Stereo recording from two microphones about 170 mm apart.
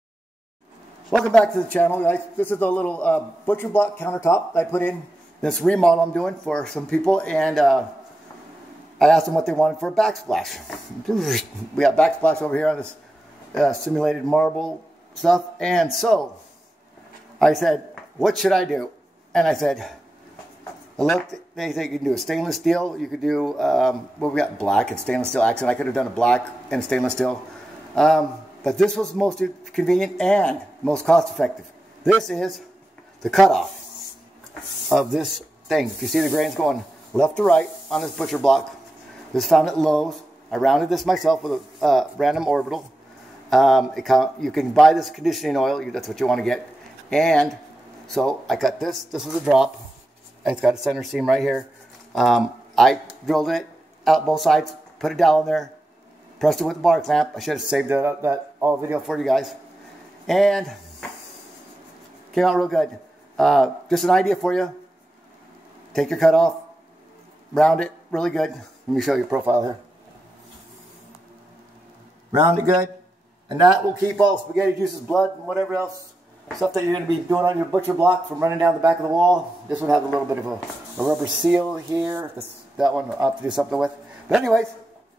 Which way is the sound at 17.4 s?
Centre (ahead or behind).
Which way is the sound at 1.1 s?
5° left (ahead or behind).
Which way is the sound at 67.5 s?
5° left (ahead or behind).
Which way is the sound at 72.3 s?
15° right (ahead or behind).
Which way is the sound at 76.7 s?
20° right (ahead or behind).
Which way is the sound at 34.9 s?
Centre (ahead or behind).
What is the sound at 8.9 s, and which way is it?
Speech, centre (ahead or behind).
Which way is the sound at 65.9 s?
Centre (ahead or behind).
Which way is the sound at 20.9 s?
5° left (ahead or behind).